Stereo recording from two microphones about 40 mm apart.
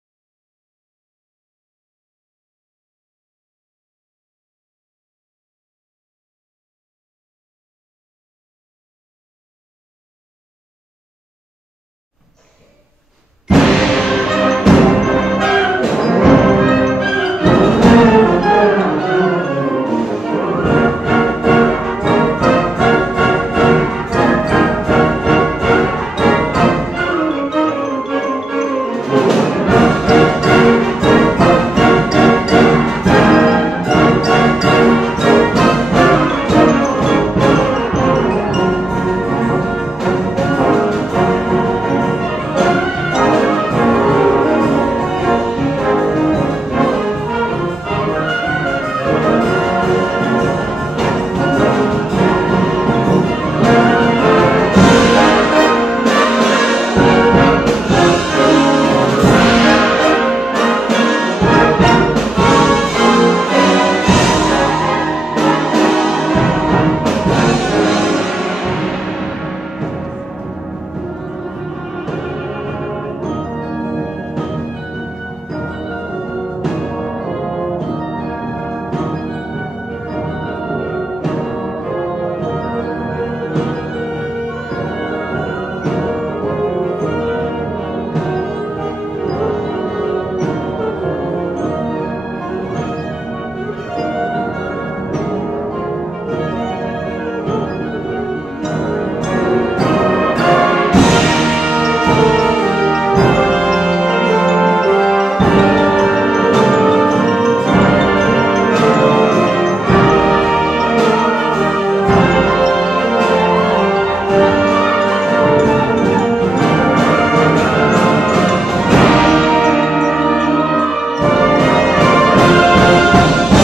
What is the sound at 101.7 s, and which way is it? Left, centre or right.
Music, centre.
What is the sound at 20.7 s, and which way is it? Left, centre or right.
Music, centre.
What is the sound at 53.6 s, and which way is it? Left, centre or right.
Music, centre.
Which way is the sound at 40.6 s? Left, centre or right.
Centre.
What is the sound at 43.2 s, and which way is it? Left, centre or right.
Music, centre.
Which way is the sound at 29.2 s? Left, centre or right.
Centre.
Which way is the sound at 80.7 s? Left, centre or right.
Centre.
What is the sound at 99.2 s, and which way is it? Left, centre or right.
Music, centre.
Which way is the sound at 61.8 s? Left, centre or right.
Centre.